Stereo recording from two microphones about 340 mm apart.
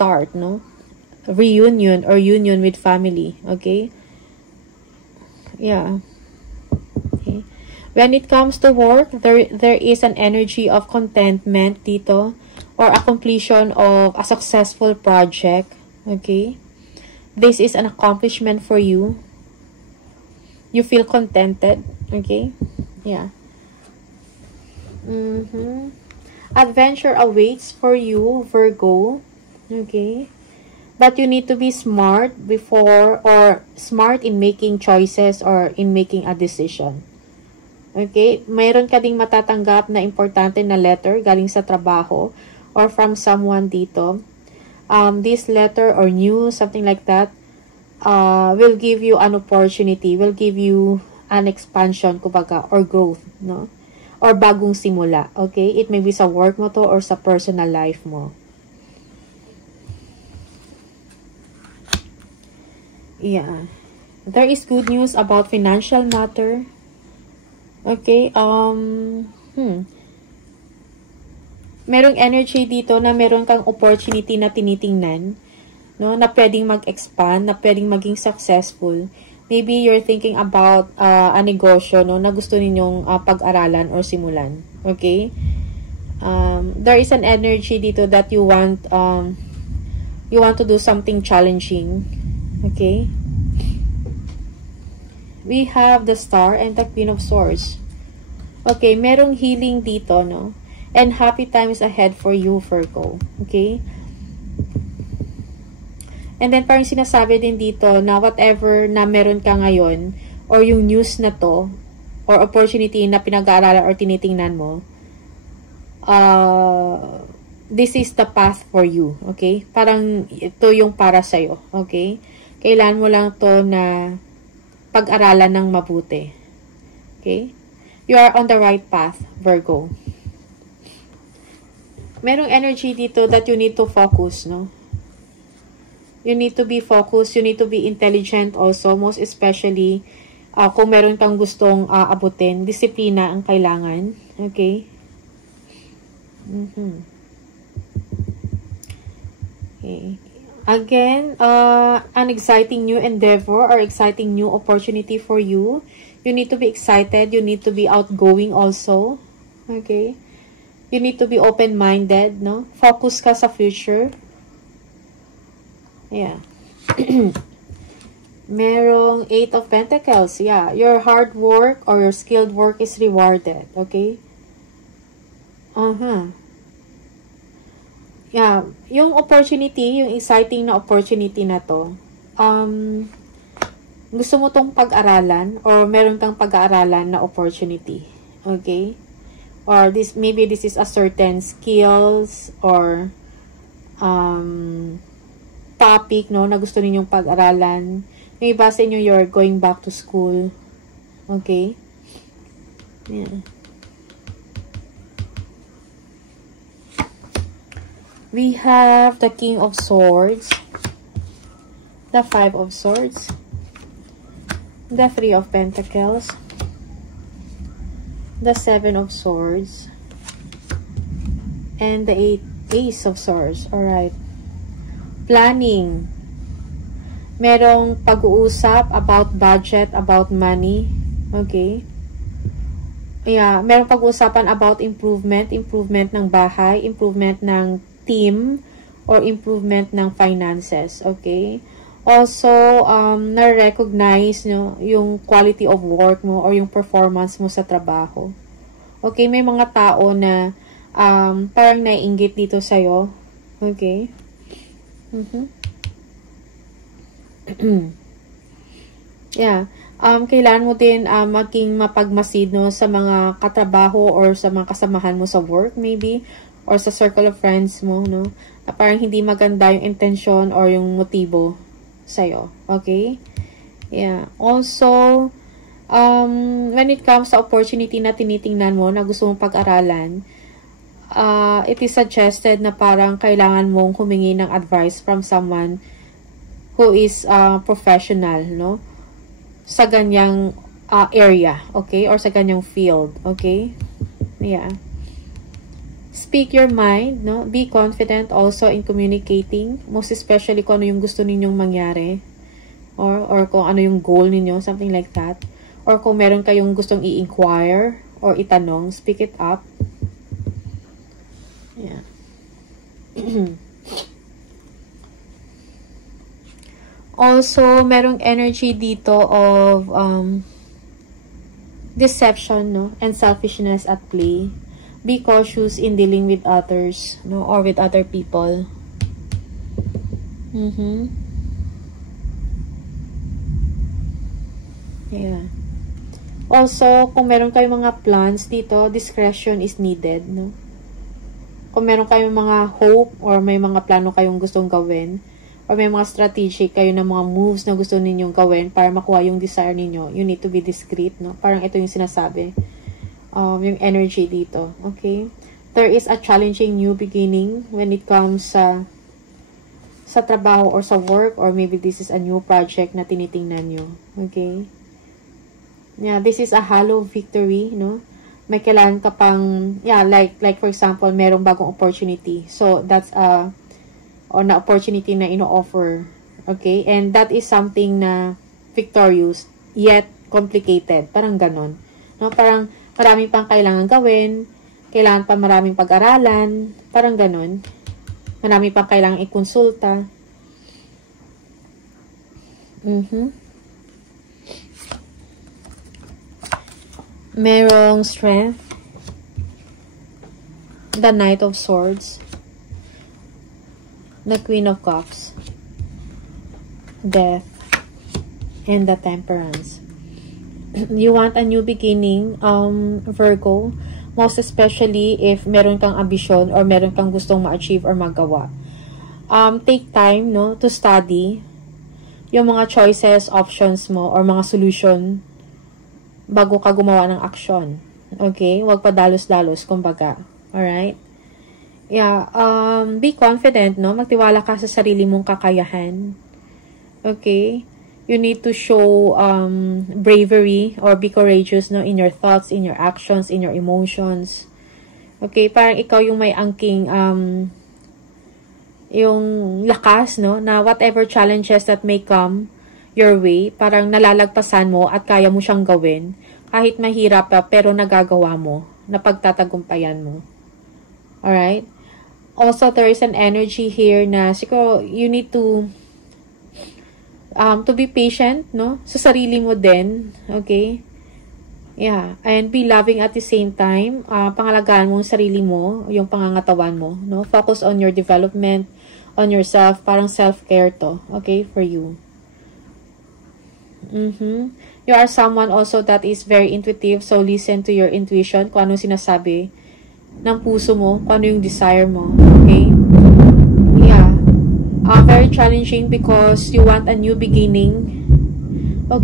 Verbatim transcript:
start, no? Reunion or union with family, okay? Yeah. Okay. When it comes to work, there there is an energy of contentment dito, or a completion of a successful project, okay? This is an accomplishment for you. You feel contented, okay? Yeah. Mm-hmm. Adventure awaits for you, Virgo, okay? But you need to be smart before, or smart in making choices or in making a decision. Okay? Mayroon ka ding matatanggap na importante na letter galing sa trabaho or from someone dito. Um, this letter or news, something like that, uh, will give you an opportunity, will give you an expansion, kumbaga, or growth, no? Or bagong simula, okay? It may be sa work mo to or sa personal life mo. Yeah. There is good news about financial matter. Okay. Um, hmm. Merong energy dito na meron kang opportunity na tinitingnan, no? Na pwedeng mag-expand, na pwedeng maging successful. Maybe you're thinking about uh, a negosyo, no? Na gusto ninyong uh, pag-aralan or simulan. Okay? Um, there is an energy dito that you want, um, you want to do something challenging. Okay, we have the Star and the Queen of Swords. Okay, merong healing dito, no? And happy times ahead for you, Virgo. Okay? And then parang sinasabi din dito na whatever na meron ka ngayon, or yung news na to, or opportunity na pinag-aaralan or tinitingnan mo, uh, this is the path for you. Okay? Parang ito yung para sa'yo. Okay? Kailangan mo lang to na pag-aralan ng mabuti. Okay? You are on the right path, Virgo. Merong energy dito that you need to focus, no? You need to be focused. You need to be intelligent also. Most especially, uh, kung meron kang gustong uh, abutin, disiplina ang kailangan. Okay? Mm-hmm. Okay. Again, uh, an exciting new endeavor or exciting new opportunity for you. You need to be excited. You need to be outgoing also. Okay? You need to be open-minded, no? Focus ka sa future. Yeah. Merong Eight of Pentacles. Yeah. Your hard work or your skilled work is rewarded. Okay? Uh-huh. Yeah, yung opportunity, yung exciting na opportunity na to, um, gusto mo tong pag-aralan or meron kang pag-aaralan na opportunity. Okay? Or this, maybe this is a certain skills or um, topic, no, na gusto ninyong pag-aralan. Yung iba sa inyo, you're going back to school. Okay? Yeah. We have the King of Swords, the Five of Swords, the Three of Pentacles, the Seven of Swords, and the Eight Ace of Swords. Alright. Planning. Merong pag-uusap about budget, about money. Okay. Yeah, merong pag-uusapan about improvement, improvement ng bahay, improvement ng team, or improvement ng finances. Okay? Also, um, na-recognize no, yung quality of work mo or yung performance mo sa trabaho. Okay? May mga tao na um, parang naiinggit dito sa'yo. Okay? Mm-hmm. Yeah. Um, kailangan mo din uh, maging mapagmasid, no, sa mga katrabaho or sa mga kasamahan mo sa work, maybe, or sa circle of friends mo, no? Uh, parang hindi maganda yung intention or yung motibo sa'yo. Okay? Yeah. Also, um, when it comes sa opportunity na tinitingnan mo na gusto mong pag-aralan, uh, it is suggested na parang kailangan mong humingi ng advice from someone who is uh, professional, no? Sa ganyang uh, area, okay? Or sa ganyang field, okay? Yeah. Speak your mind, no? Be confident also in communicating, most especially kung ano yung gusto ninyong mangyari. Or, or kung ano yung goal ninyo, something like that. Or kung meron kayong gustong i-inquire or itanong, speak it up. Yeah. Also, merong energy dito of um, deception, no, and selfishness at play. Be cautious in dealing with others, no, or with other people. Mm-hmm. Yeah. Also, kung meron kayong mga plans dito, discretion is needed, no. Kung meron kayong mga hope or may mga plano kayong gustong gawin, or may mga strategic kayo na mga moves na gusto ninyong gawin para makuha yung desire ninyo, you need to be discreet, no? Parang ito yung sinasabi. Um, yung energy dito. Okay? There is a challenging new beginning when it comes sa, sa trabaho or sa work, or maybe this is a new project na tinitingnan nyo. Okay? Yeah, this is a hollow victory, no? May kailangan ka pang, yeah, like, like for example, merong bagong opportunity. So, that's a or na opportunity na ino-offer. Okay? And that is something na victorious, yet complicated. Parang ganon. No? Parang maraming pang kailangan gawin, kailangan pa maraming pag-aralan, parang ganon. Maraming pang kailangan i-konsulta. Mm-hmm. Merong strength. The Knight of Swords. The Queen of Cups, Death, and the Temperance. You want a new beginning, um, Virgo, most especially if meron kang ambisyon or meron kang gustong ma-achieve or magawa. Um, take time, no, to study yung mga choices, options mo, or mga solution bago ka gumawa ng aksyon. Okay? Huwag pa dalos-dalos, kumbaga. Alright? Yeah, um, be confident, no? Magtiwala ka sa sarili mong kakayahan. Okay? You need to show um, bravery or be courageous, no? In your thoughts, in your actions, in your emotions. Okay? Parang ikaw yung may angking, um, yung lakas, no? Na whatever challenges that may come your way, parang nalalagpasan mo at kaya mo siyang gawin. Kahit mahirap pa, pero nagagawa mo. Napagtatagumpayan mo. Alright? Also, there is an energy here na siguro you need to um, to be patient, no? Sa sarili mo din. Okay? Yeah. And be loving at the same time. Uh, pangalagaan mo yung sarili mo, yung pangangatawan mo, no? Focus on your development, on yourself. Parang self-care to. Okay? For you. Mm-hmm. You are someone also that is very intuitive. So, listen to your intuition. Kung anong sinasabi ng puso mo, kung ano yung desire mo. Okay? Yeah. Uh, very challenging because you want a new beginning.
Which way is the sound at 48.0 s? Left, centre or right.
Right.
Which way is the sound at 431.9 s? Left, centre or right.
Right.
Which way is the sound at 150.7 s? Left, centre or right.
Right.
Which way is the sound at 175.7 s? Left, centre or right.
Right.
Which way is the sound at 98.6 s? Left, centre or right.
Right.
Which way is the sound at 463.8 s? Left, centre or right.
Right.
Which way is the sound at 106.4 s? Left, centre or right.
Right.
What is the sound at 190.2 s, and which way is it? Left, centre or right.
A woman's voice, right.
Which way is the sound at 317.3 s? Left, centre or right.
Centre.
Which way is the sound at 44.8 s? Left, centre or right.
Right.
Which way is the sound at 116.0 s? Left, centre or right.
Right.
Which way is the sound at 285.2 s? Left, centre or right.
Right.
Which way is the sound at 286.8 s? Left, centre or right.
Right.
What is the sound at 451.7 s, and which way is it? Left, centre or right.
A woman's voice, right.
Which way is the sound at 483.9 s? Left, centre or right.
Centre.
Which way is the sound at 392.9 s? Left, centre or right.
Right.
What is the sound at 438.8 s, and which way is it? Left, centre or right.
A woman's voice, right.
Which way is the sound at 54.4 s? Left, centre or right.
Right.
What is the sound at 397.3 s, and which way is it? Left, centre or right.
A woman's voice, right.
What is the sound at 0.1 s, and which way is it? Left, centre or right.
Speech, right.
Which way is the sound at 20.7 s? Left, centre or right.
Right.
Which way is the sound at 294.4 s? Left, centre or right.
Right.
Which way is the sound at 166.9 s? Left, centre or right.
Right.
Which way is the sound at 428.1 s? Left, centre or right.
Centre.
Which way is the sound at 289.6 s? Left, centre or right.
Right.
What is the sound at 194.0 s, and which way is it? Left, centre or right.
A woman's voice, right.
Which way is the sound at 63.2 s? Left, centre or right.
Right.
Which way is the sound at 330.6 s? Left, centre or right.
Centre.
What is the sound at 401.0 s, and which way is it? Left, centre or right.
A woman's voice, right.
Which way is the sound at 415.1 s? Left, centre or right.
Right.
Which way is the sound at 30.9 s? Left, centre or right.
Right.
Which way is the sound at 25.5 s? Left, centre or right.
Right.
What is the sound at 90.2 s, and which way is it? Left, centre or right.
Speech, right.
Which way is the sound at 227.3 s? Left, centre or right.
Right.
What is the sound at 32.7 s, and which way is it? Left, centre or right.
A woman's voice, right.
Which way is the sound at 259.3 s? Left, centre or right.
Right.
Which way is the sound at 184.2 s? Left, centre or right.
Right.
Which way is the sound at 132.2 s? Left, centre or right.
Right.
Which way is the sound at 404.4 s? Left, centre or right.
Right.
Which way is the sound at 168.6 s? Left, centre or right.
Right.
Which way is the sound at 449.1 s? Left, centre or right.
Centre.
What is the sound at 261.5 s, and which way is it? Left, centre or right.
A woman's voice, right.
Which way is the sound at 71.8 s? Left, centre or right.
Right.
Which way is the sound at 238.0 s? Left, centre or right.
Right.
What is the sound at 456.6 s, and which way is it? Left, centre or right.
A woman's voice, right.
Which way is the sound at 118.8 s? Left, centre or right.
Right.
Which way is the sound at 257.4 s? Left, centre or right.
Right.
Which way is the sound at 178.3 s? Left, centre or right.
Right.